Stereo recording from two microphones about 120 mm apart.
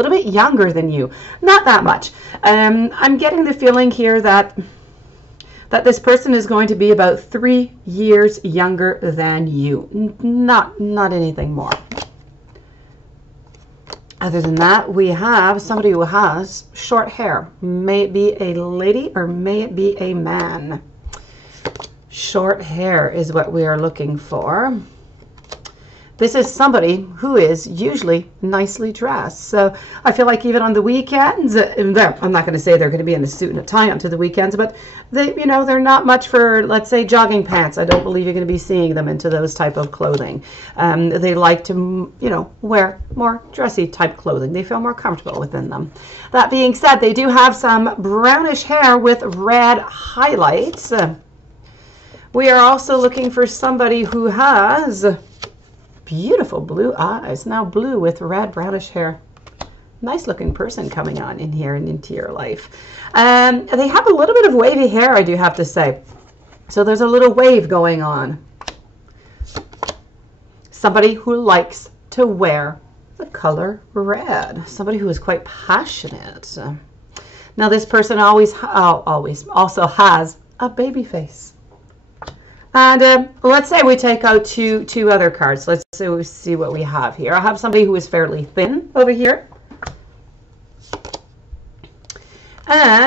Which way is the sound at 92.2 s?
30° right (ahead or behind).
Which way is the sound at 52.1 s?
25° right (ahead or behind).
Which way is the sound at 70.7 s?
30° right (ahead or behind).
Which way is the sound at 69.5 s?
30° right (ahead or behind).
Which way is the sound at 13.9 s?
25° right (ahead or behind).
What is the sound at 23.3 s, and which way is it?
A woman's voice, 25° right (ahead or behind).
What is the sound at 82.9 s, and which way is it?
Speech, 25° right (ahead or behind).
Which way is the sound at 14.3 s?
25° right (ahead or behind).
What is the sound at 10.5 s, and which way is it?
A woman's voice, 25° right (ahead or behind).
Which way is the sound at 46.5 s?
25° right (ahead or behind).